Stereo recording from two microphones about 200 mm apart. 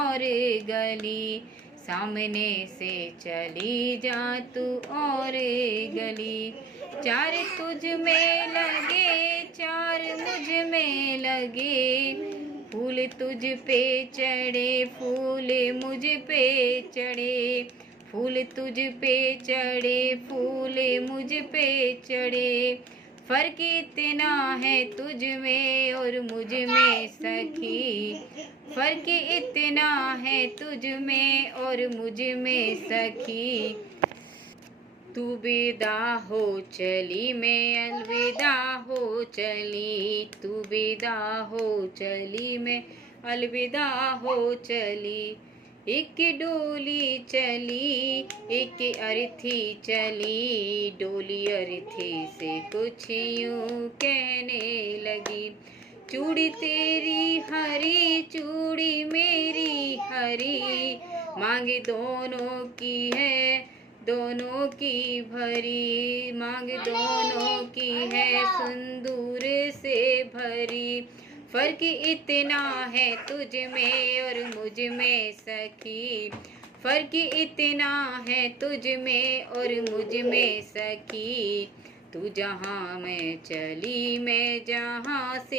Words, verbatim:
और गली, सामने से चली जा तू और गली। चार तुझ में लगे, चार मुझ में लगे, फूल तुझ पे चढ़े, फूल मुझ पे चढ़े, फूल तुझ पे चढ़े, फूल मुझ पे चढ़े। फर्क इतना है तुझ में और मुझ में सखी, फर्क इतना है तुझ में और मुझ में सखी। तू विदा हो चली, मैं अलविदा हो चली, तू विदा हो चली, मैं अलविदा हो चली। एक डोली चली, एक अर्थी चली, डोली अर्थी से कुछ यूं कहने लगी। चूड़ी तेरी हरी, चूड़ी मेरी हरी, मांग दोनों की है, दोनों की भरी, मांग दोनों की है सिंदूर से भरी। फर्क इतना है तुझ में और मुझ में सखी, फर्क इतना है तुझ में और मुझ में सखी। तू जहाँ मैं चली, मैं जहाँ से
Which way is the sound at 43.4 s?
5° left (ahead or behind).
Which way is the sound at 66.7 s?
15° left (ahead or behind).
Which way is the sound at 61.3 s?
5° left (ahead or behind).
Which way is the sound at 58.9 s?
10° left (ahead or behind).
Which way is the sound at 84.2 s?
5° left (ahead or behind).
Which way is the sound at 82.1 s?
5° left (ahead or behind).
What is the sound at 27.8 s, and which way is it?
Music, 20° right (ahead or behind).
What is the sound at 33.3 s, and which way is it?
Music, 20° right (ahead or behind).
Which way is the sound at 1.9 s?
5° left (ahead or behind).